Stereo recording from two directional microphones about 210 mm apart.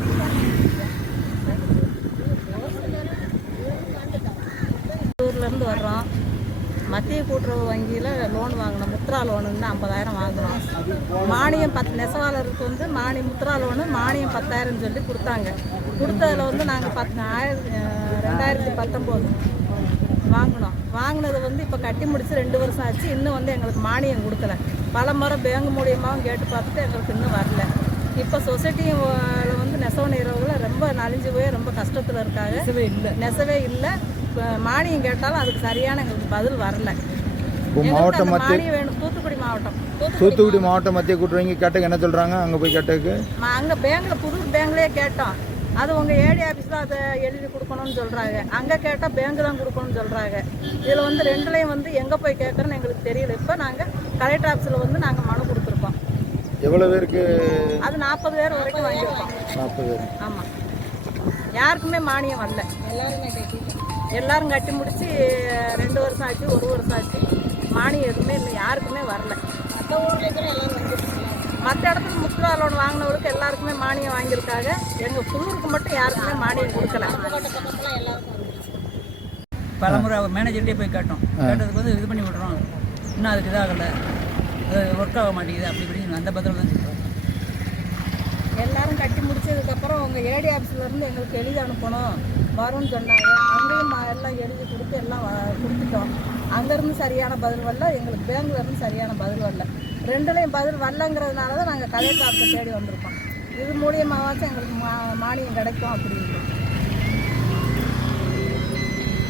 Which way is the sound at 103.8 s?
20° left (ahead or behind).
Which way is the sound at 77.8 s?
25° left (ahead or behind).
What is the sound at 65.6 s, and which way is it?
Music, 10° right (ahead or behind).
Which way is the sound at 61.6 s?
Centre (ahead or behind).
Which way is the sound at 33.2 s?
Centre (ahead or behind).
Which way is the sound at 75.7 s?
10° left (ahead or behind).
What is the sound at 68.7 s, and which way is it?
Speech, 10° right (ahead or behind).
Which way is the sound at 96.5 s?
15° left (ahead or behind).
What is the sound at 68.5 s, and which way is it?
Speech, 5° left (ahead or behind).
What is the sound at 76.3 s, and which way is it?
Speech, 10° left (ahead or behind).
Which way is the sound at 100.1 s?
15° left (ahead or behind).